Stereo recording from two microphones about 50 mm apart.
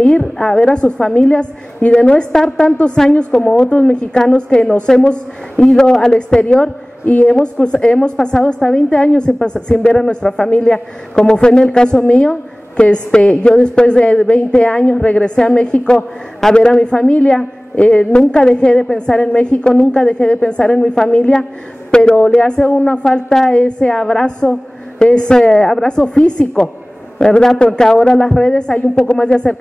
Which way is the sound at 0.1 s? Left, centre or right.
Centre.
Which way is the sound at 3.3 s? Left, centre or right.
Centre.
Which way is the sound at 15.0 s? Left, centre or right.
Left.